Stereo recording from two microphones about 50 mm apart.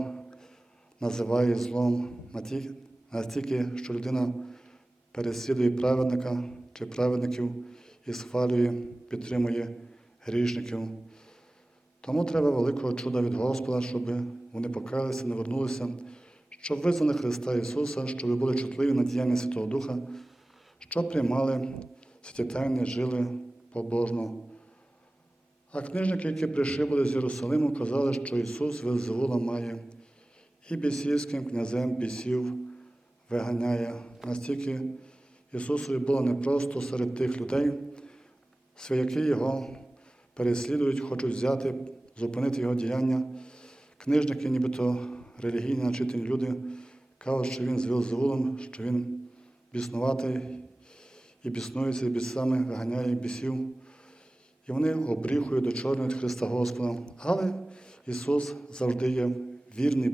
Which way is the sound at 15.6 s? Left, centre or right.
Centre.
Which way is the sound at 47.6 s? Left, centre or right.
Centre.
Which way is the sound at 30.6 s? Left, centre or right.
Centre.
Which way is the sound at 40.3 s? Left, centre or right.
Centre.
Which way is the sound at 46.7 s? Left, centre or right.
Centre.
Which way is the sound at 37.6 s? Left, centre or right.
Centre.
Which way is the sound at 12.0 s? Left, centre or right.
Centre.